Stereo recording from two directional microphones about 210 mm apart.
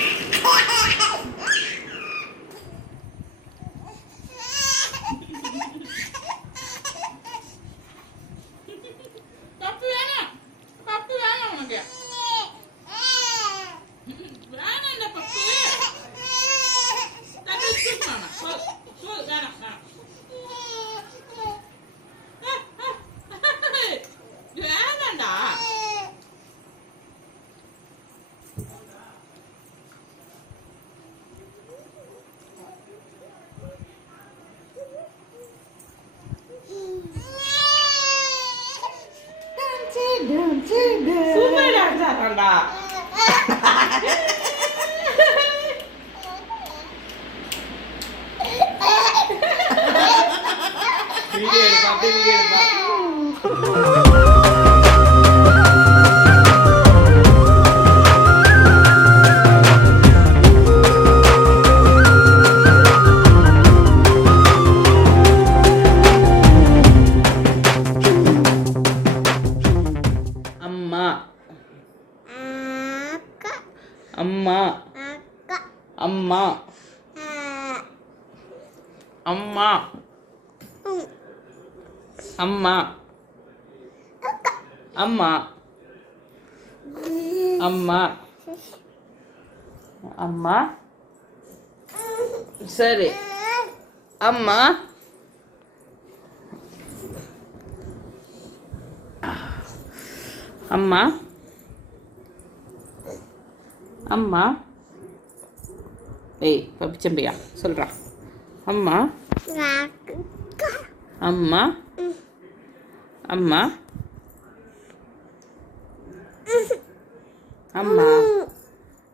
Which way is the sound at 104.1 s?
20° right (ahead or behind).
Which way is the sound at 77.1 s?
Centre (ahead or behind).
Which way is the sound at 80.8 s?
5° left (ahead or behind).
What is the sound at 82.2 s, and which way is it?
A man's voice, centre (ahead or behind).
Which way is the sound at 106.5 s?
20° right (ahead or behind).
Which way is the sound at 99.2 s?
Centre (ahead or behind).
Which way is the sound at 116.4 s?
Centre (ahead or behind).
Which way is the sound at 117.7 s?
15° right (ahead or behind).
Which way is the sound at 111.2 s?
15° right (ahead or behind).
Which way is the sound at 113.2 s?
10° right (ahead or behind).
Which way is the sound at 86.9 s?
Centre (ahead or behind).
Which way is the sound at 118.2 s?
Centre (ahead or behind).